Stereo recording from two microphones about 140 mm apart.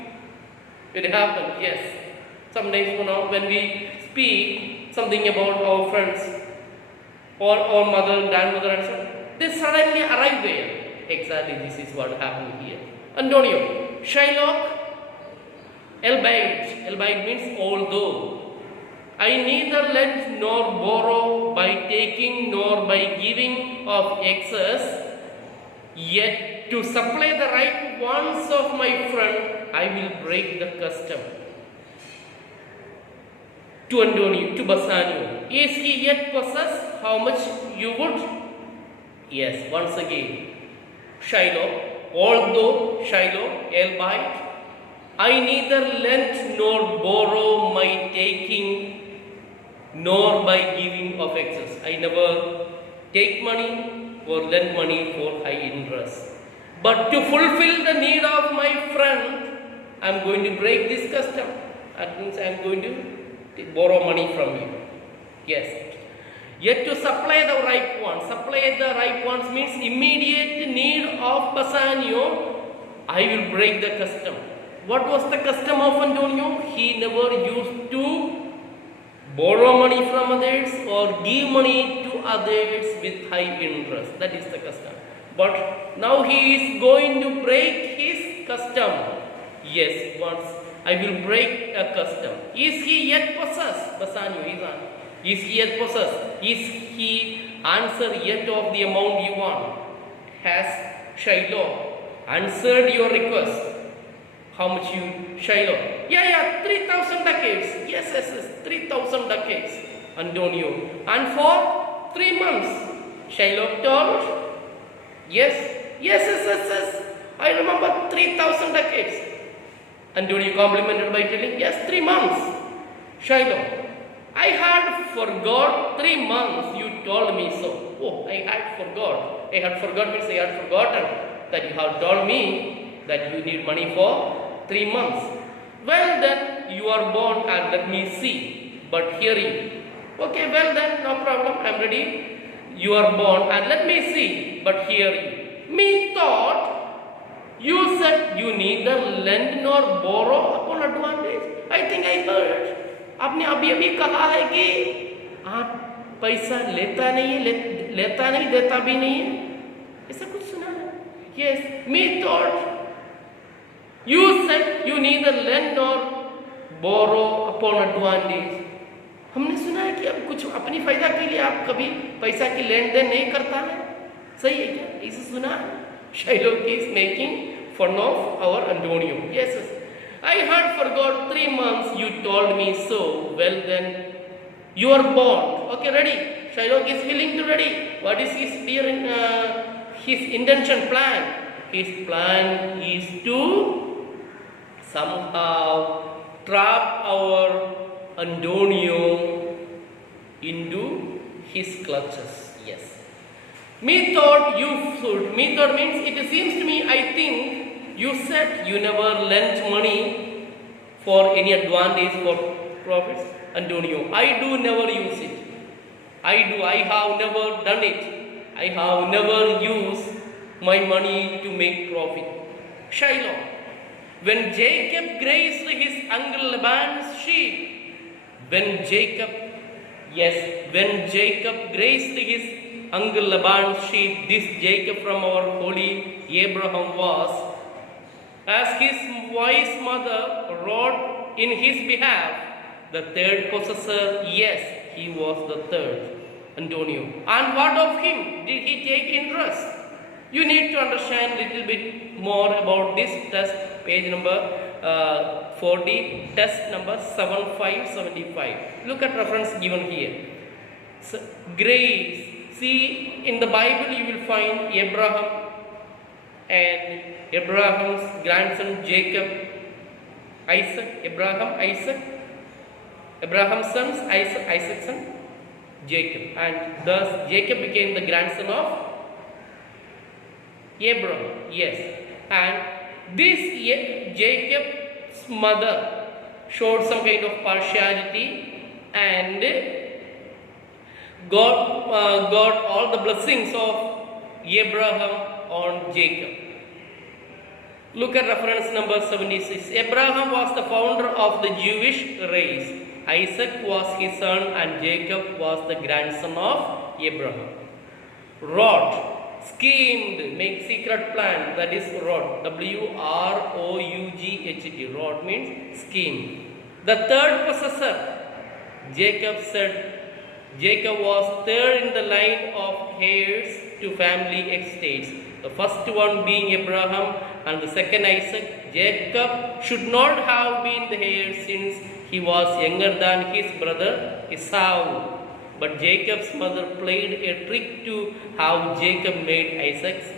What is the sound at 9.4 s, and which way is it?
A woman's voice, 40° right (ahead or behind).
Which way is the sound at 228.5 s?
50° right (ahead or behind).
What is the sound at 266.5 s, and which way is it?
A woman's voice, 40° right (ahead or behind).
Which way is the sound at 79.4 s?
40° right (ahead or behind).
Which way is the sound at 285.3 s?
40° right (ahead or behind).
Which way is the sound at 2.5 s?
40° right (ahead or behind).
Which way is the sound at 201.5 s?
40° right (ahead or behind).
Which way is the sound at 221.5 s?
40° right (ahead or behind).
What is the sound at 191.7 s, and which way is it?
A man's voice, 45° right (ahead or behind).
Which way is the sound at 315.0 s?
45° right (ahead or behind).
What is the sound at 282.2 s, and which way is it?
A woman's voice, 40° right (ahead or behind).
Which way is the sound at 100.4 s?
45° right (ahead or behind).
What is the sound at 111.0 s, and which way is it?
A woman's voice, 45° right (ahead or behind).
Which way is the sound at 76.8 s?
45° right (ahead or behind).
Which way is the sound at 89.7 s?
40° right (ahead or behind).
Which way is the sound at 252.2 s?
45° right (ahead or behind).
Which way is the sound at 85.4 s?
40° right (ahead or behind).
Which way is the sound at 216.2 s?
45° right (ahead or behind).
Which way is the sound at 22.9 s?
40° right (ahead or behind).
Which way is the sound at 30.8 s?
45° right (ahead or behind).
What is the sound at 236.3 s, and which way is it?
A man's voice, 45° right (ahead or behind).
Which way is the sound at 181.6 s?
45° right (ahead or behind).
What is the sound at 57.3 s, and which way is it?
A man's voice, 45° right (ahead or behind).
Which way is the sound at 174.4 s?
45° right (ahead or behind).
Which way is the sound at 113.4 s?
45° right (ahead or behind).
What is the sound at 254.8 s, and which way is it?
Mantra, 45° right (ahead or behind).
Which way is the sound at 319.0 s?
50° right (ahead or behind).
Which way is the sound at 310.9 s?
40° right (ahead or behind).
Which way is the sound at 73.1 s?
40° right (ahead or behind).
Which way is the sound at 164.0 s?
40° right (ahead or behind).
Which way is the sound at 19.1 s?
40° right (ahead or behind).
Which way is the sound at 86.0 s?
45° right (ahead or behind).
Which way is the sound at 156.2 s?
45° right (ahead or behind).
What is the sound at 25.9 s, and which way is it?
A woman's voice, 45° right (ahead or behind).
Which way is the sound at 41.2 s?
40° right (ahead or behind).